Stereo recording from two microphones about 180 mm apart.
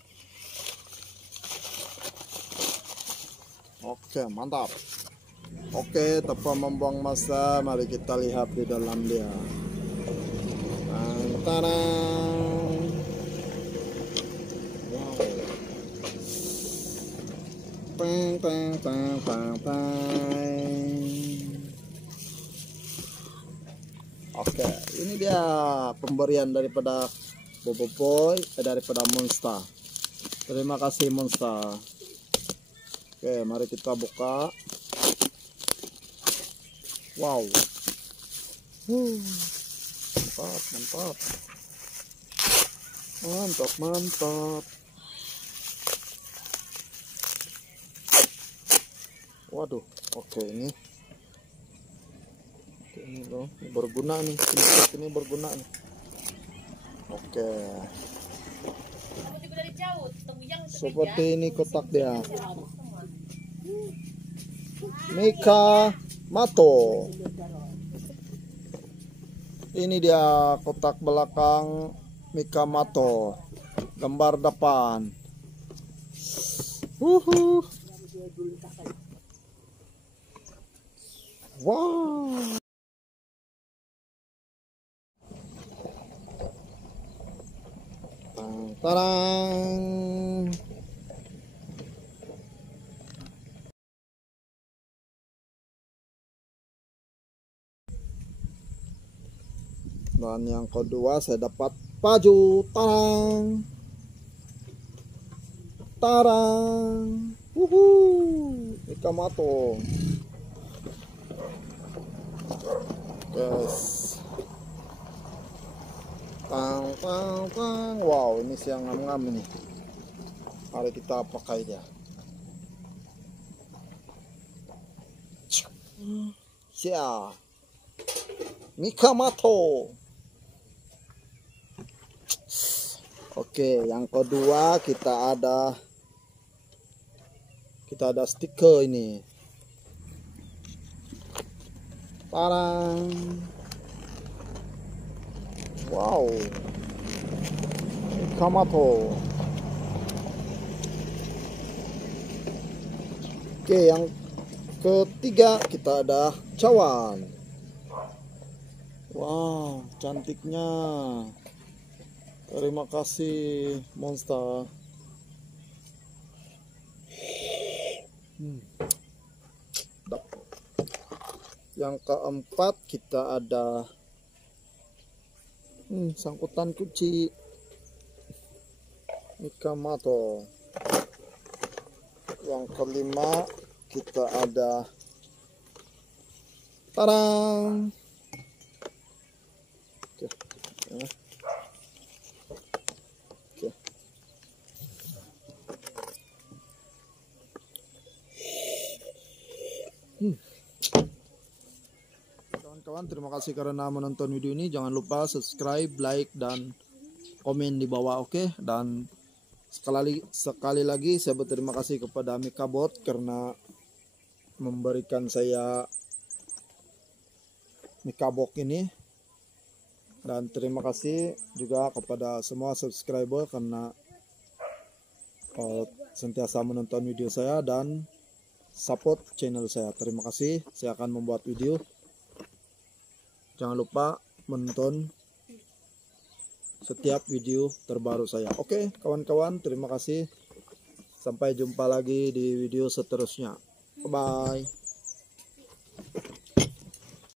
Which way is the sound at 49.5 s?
5° right (ahead or behind).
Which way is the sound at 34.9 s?
Centre (ahead or behind).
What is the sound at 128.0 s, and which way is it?
Dishes, 70° right (ahead or behind).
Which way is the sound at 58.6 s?
50° left (ahead or behind).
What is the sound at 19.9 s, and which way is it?
Music, centre (ahead or behind).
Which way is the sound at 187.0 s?
Centre (ahead or behind).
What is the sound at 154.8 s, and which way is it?
Speech, centre (ahead or behind).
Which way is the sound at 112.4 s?
25° right (ahead or behind).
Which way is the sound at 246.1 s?
5° right (ahead or behind).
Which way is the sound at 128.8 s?
Centre (ahead or behind).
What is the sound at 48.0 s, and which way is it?
Dog, 15° left (ahead or behind).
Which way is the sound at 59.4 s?
45° right (ahead or behind).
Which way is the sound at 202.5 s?
Centre (ahead or behind).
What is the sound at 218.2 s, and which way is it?
Speech, centre (ahead or behind).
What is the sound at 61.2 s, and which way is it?
Speech, 5° left (ahead or behind).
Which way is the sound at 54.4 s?
15° right (ahead or behind).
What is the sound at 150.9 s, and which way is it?
Vehicle, 45° left (ahead or behind).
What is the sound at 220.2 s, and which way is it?
Speech, centre (ahead or behind).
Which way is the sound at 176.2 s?
5° left (ahead or behind).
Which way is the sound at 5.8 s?
5° left (ahead or behind).